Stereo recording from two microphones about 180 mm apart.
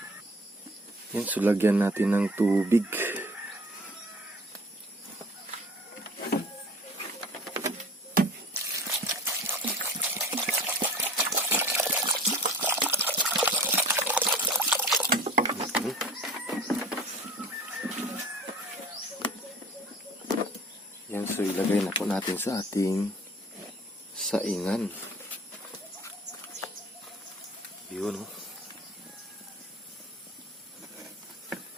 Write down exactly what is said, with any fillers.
Yan, so lagyan natin ng tubig. Yan, so ilagay na po natin sa ating saingan. Yun, oh.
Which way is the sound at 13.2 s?
10° right (ahead or behind).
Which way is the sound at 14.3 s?
Centre (ahead or behind).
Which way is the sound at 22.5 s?
15° left (ahead or behind).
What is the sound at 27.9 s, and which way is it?
Speech, centre (ahead or behind).